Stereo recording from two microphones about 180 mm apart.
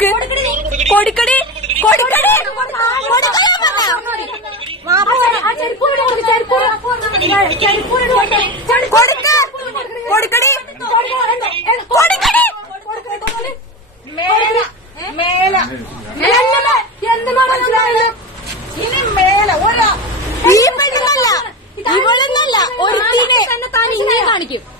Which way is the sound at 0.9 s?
5° left (ahead or behind).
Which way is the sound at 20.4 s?
20° left (ahead or behind).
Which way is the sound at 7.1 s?
35° right (ahead or behind).